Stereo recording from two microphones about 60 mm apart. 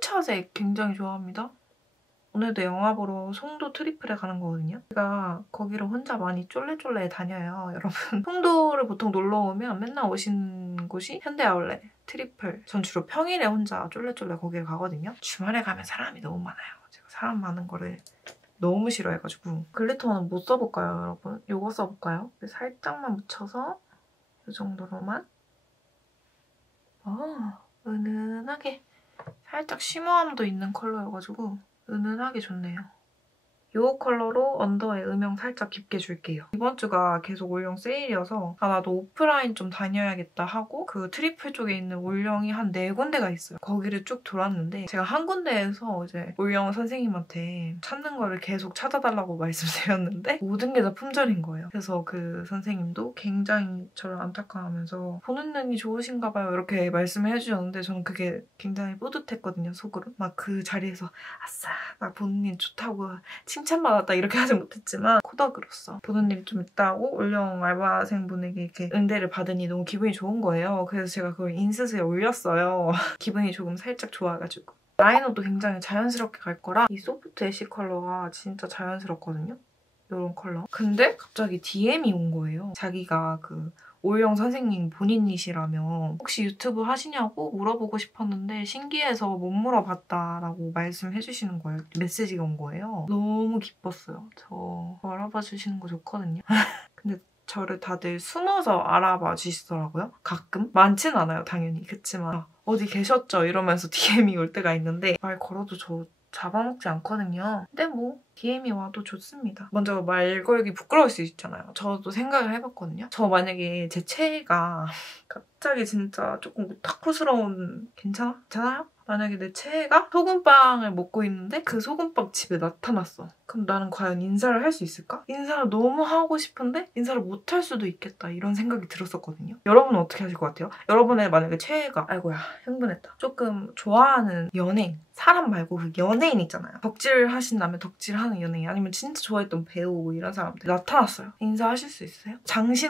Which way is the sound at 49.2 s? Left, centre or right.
Centre.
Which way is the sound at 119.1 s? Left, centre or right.
Centre.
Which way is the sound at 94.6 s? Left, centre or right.
Centre.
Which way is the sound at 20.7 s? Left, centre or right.
Centre.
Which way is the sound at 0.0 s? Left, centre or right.
Centre.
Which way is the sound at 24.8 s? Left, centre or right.
Centre.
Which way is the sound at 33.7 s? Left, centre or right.
Centre.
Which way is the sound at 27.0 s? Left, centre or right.
Centre.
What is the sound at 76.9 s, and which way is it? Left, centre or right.
Speech, centre.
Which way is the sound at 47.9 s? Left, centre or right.
Centre.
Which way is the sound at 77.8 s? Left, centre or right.
Centre.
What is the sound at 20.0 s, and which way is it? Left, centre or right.
Speech, centre.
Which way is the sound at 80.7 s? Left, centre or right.
Centre.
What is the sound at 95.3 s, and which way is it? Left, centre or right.
Speech, centre.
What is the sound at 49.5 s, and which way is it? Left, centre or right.
Speech, centre.